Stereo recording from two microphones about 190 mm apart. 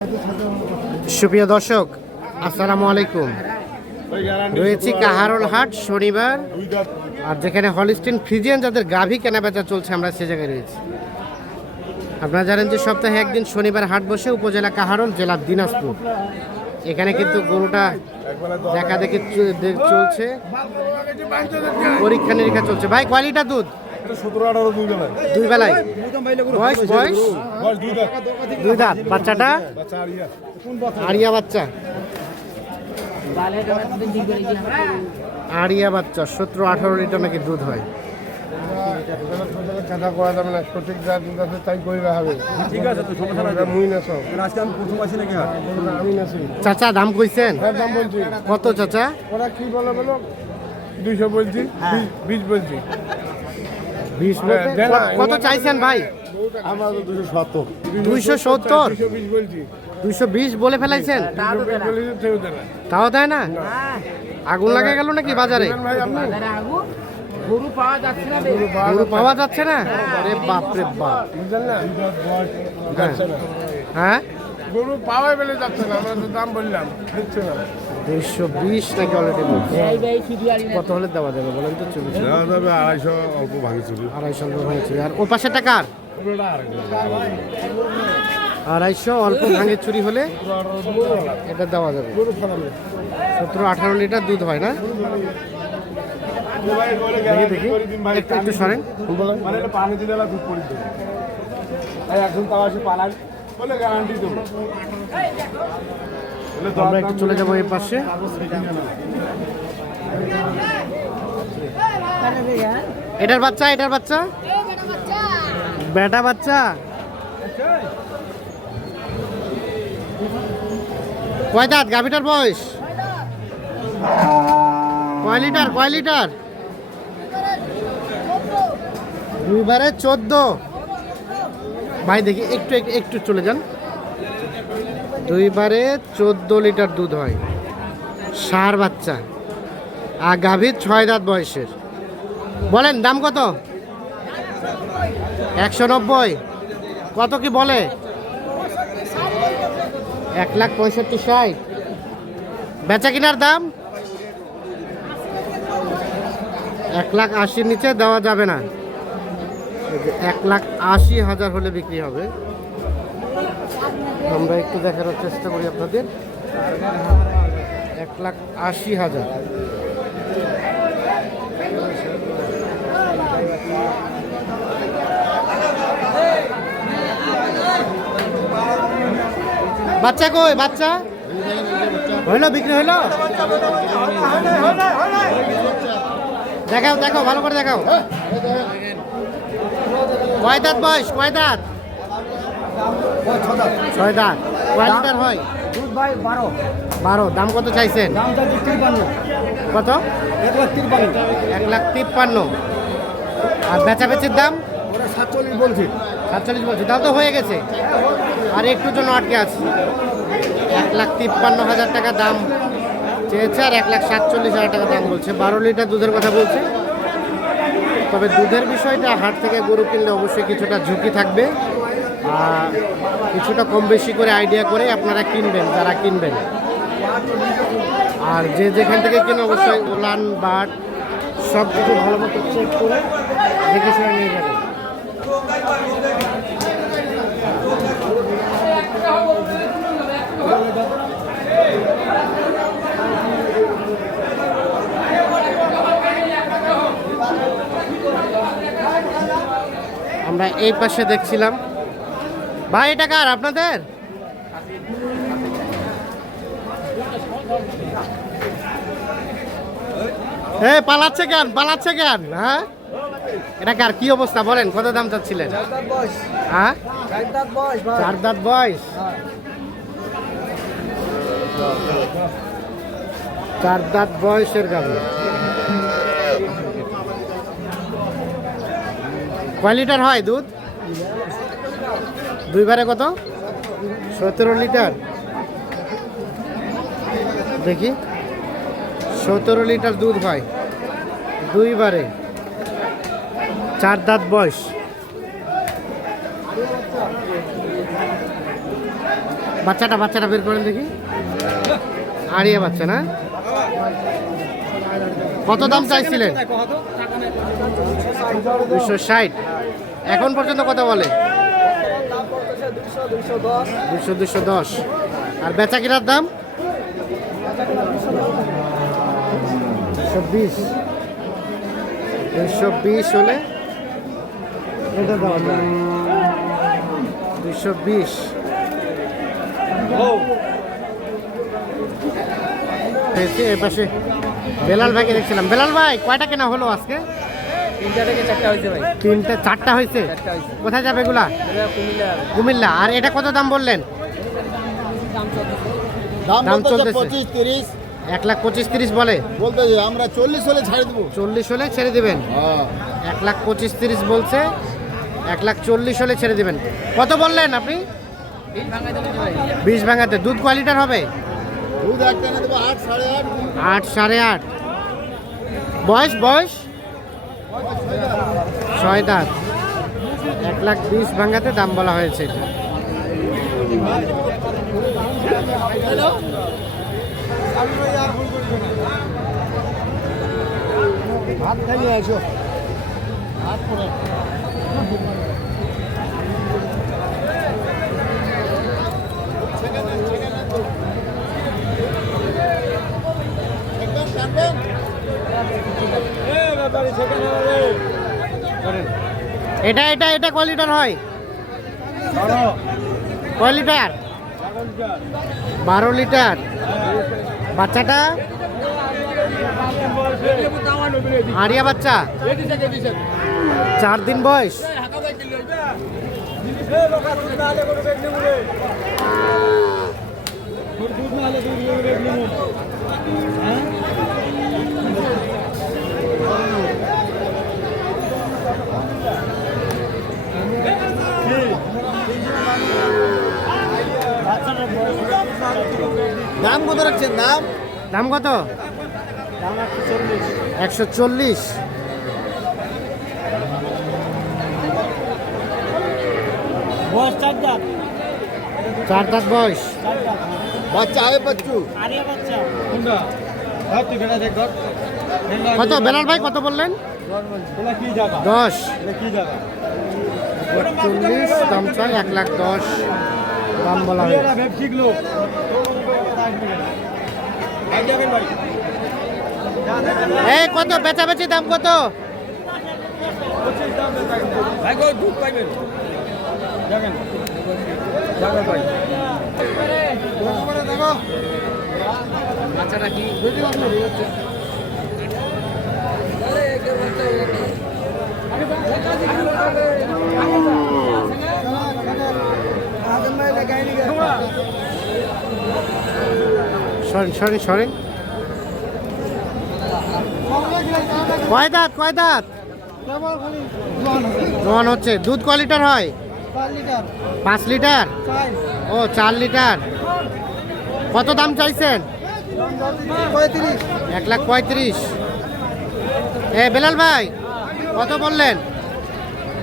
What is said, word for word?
সুপ্রিয় দর্শক আসসালামু আলাইকুম। রয়েছি কাহারোল হাট শনিবার, আর যেখানে হলিস্টিন ফ্রিজিয়ান যাদের গাভী কেনাবেচা চলছে আমরা সে জায়গায় রয়েছি। আপনারা জানেন যে সপ্তাহে একদিন শনিবার হাট বসে, উপজেলা কাহারোল, জেলা দিনাজপুর। এখানে কিন্তু গরুটা দেখা দেখি চলছে, পরীক্ষা নিরীক্ষা চলছে। ভাই কোয়ালিটা দুধ দুই বেলায়, বয়স বয়স দুই দাঁত। বাচ্চাটা আড়িয়া বাচ্চা, আড়িয়া বাচ্চা সতেরো আঠারো লিটার নাকি দুধ হয়। করা যাবে না, সঠিক যা দুধ আছে তাই করে হবে। ঠিক আছে, তো সমস্যা নাই। মুই না সব আজকে আমি প্রথম আসি নাকি? আমি না। চাচা দাম কইছেন? হ্যাঁ দাম বলছি। কত চাচা? ওরা কি বলে বলো? দুইশো বলছি, বিশ বলছি। বিশ কত চাইছেন ভাই? আমার দুইশো সত্তর। দুইশো সত্তর দুইশো বিশ বলে ফেলাইছেন? তাও দেয় না? আগুন লাগে গেল নাকি বাজারে? গরু পাওয়া যাচ্ছে না, গরু পাওয়া যাচ্ছে না। আরে বাপ রে বাপ, বুঝলেন না? হ্যাঁ গরু পাওয়া বেলে যাচ্ছে না, আমরা তো দাম বললাম দিচ্ছে না। দুইশো বিশ নাকি অলরেডি বলছে। কত হলে দেওয়া যাবে বলেন তো? চল্লিশ দেওয়া যাবে। আড়াইশো অল্প ভাঙছিল, আড়াইশো অল্প ভাঙছিল। আর ও পাশে টাকার আড়াইশো অল্প ভাঙে চুরি হলে এটা দেওয়া যাবে। সতেরো আঠারো লিটার দুধ হয় না? দেখি দেখি একটু একটু সরেন। পানি দিলে দুধ পড়ে দেবে এখন, তাও আসে পালান বলে গ্যারান্টি দেবো। আমরা একটু চলে যাবো এই পাশে। এটার বাচ্চা, এটার বাচ্চা, বেটা বাচ্চা। কয় দাঁত গাভীটার বয়স? কয় লিটার? কয় লিটার? দুইবারে চোদ্দ। ভাই দেখি একটু একটু চলে যান। দুইবারে চোদ্দ লিটার দুধ হয়, ষাঁড় বাচ্চা, আর গাভীর ছয় দাঁত বয়সের। বলেন দাম কত? একশো নব্বই। কত কি বলে? এক লাখ পঁয়ষট্টি ষাট। বেচা কিনার দাম এক লাখ আশির নিচে দেওয়া যাবে না। এক লাখ আশি হাজার হলে বিক্রি হবে। আমরা একটু দেখানোর চেষ্টা করি আপনাদের। এক লাখ আশি হাজার। বাচ্চা কই? বাচ্চা হইলো, বিক্রি হইলো? দেখাও দেখাও ভালো করে দেখাও। কয় দাঁত বয়স? কয় দাঁত? ছয় দাঁত। কয় লিটার হয়? বারো। বারো। দাম কত চাইছেন? কত? এক লাখ তিপ্পান্ন। এক লাখ তিপ্পান্ন। আর বেচাবেচির দাম? ওরা সাতচল্লিশ বলছি। সাতচল্লিশ বলছি, তাও তো হয়ে গেছে, আর একটুর জন্য আটকে আছে। এক লাখ তিপ্পান্ন হাজার টাকা দাম চেয়েছে, আর এক লাখ সাতচল্লিশ হাজার টাকা দাম বলছে। বারো লিটার দুধের কথা বলছে। তবে দুধের বিষয়টা হাট থেকে গরু কিনলে অবশ্যই কিছুটা ঝুঁকি থাকবে, আর কিছুটা কম বেশি করে আইডিয়া করে আপনারা কিনবেন যারা কিনবেন। আর যে যেখান থেকে কিনে অবশ্যই উলান বাট সব কিছু ভালো মতো চেক করে দেখে শুনে নিয়ে যাবেন। আমরা এই পাশে দেখছিলাম। ভাই এটা কার? আপনাদের? এ পালাচ্ছে কেন? পালাচ্ছে কেন? হ্যাঁ এটা কার? কি অবস্থা বলেন? কত দাম চাচ্ছিলেন? হ্যাঁ চার দাঁত বয়স। চার দাঁত বয়সের গাভী। কয় লিটার হয় দুধ? দুইবারে কত? সতেরো লিটার। দেখি, সতেরো লিটার দুধ হয় দুইবারে, চার দাঁত বয়স। বাচ্চাটা বাচ্চাটা বের করেন দেখি। আড়িয়া বাচ্চা না? কত দাম চাইছিলেন? দুইশো ষাট। এখন পর্যন্ত কত বলে? দুইশো দুইশো দশ। আর বেচা কিনার দাম দুইশো বিশ। দুইশো বিশ হলে এটা দেওয়া যায়। দুইশো বিশ। এর পাশে বেলাল ভাইকে দেখছিলাম। বেলাল ভাই, কয়টা কেনা হলো আজকে? তিনটা থেকে চারটা হয়েছে ভাই। তিনটা চারটা হয়েছে? কোথায় যাবে এগুলা? কুমিল্লা। আর এটা কত দাম বললেন? দাম চলতেছে তিরিশ। এক লাখ পঁচিশ তিরিশ বলে বলতে আমরা চল্লিশ হলে ছেড়ে দেবো। চল্লিশ হলে ছেড়ে দেবেন? এক লাখ পঁচিশ তিরিশ বলছে, এক লাখ চল্লিশ হলে ছেড়ে দেবেন। কত বললেন আপনি? বিশ ভাঙাতে। দুধ কয় লিটার হবে? আট সাড়ে আট। বয়স বয়স ছয় দাঁত। এক লাখ বিশ ভাঙাতে দাম বলা হয়েছে। এটা এটা এটা কয় লিটার হয়? কয় লিটার? বারো লিটার। বাচ্চাটা আড়িয়া বাচ্চা, চার দিন বয়স। দাম কত রাখছেন? দাম দাম কত? একশো চল্লিশ। বয়স চার দাঁত। চার দাঁত বয়স। বাচ্চা আয় বাচ্চু। কত বেলাল ভাই কত বললেন? দশ। চল্লিশ দাম চাই, এক লাখ দশ দাম বলা হয়। এই কত বেচাবেচি দাম কত? সরি সরি সরি কয় দাঁত? কয় দাঁত? জোয়ান হচ্ছে। দুধ কয় লিটার হয়? পাঁচ লিটার। ও চার লিটার। কত দাম চাইছেন? এক লাখ পঁয়ত্রিশ। এ বেলাল ভাই কত বললেন?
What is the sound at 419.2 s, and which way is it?
Livestock, 25° left (ahead or behind).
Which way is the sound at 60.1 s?
10° right (ahead or behind).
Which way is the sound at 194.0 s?
10° left (ahead or behind).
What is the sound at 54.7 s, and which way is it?
Speech, 10° right (ahead or behind).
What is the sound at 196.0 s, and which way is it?
Speech, 15° left (ahead or behind).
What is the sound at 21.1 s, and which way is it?
Speech, 65° left (ahead or behind).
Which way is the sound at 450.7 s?
25° left (ahead or behind).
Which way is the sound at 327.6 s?
Centre (ahead or behind).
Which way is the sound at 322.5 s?
5° right (ahead or behind).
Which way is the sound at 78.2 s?
Centre (ahead or behind).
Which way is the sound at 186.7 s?
5° left (ahead or behind).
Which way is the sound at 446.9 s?
30° right (ahead or behind).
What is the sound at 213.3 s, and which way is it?
A woman's voice, centre (ahead or behind).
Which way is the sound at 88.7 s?
20° left (ahead or behind).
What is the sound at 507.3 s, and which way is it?
Speech, 5° left (ahead or behind).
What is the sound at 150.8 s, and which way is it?
Speech, 25° right (ahead or behind).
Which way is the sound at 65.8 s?
10° left (ahead or behind).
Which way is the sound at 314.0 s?
Centre (ahead or behind).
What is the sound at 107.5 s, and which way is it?
Speech, 10° left (ahead or behind).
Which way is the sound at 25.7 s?
50° right (ahead or behind).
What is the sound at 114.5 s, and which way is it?
Chatter, 35° right (ahead or behind).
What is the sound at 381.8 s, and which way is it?
A man's voice, 30° right (ahead or behind).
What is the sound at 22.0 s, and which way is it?
Speech, centre (ahead or behind).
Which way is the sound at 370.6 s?
10° right (ahead or behind).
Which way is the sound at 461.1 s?
15° left (ahead or behind).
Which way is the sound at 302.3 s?
5° right (ahead or behind).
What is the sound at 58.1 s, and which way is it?
Speech, centre (ahead or behind).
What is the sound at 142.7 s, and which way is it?
Speech, 5° right (ahead or behind).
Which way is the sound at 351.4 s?
Centre (ahead or behind).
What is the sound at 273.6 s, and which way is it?
Speech, 5° right (ahead or behind).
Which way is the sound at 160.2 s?
10° right (ahead or behind).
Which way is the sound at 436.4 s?
25° left (ahead or behind).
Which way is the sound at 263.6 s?
5° right (ahead or behind).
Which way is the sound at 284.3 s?
15° right (ahead or behind).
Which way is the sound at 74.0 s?
5° right (ahead or behind).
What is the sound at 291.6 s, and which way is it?
Speech, 5° right (ahead or behind).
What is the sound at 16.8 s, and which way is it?
Speech, 5° right (ahead or behind).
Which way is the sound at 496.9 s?
5° left (ahead or behind).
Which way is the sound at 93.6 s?
Centre (ahead or behind).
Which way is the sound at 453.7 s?
45° left (ahead or behind).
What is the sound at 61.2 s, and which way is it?
Speech, 15° right (ahead or behind).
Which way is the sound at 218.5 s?
5° left (ahead or behind).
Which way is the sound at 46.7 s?
Centre (ahead or behind).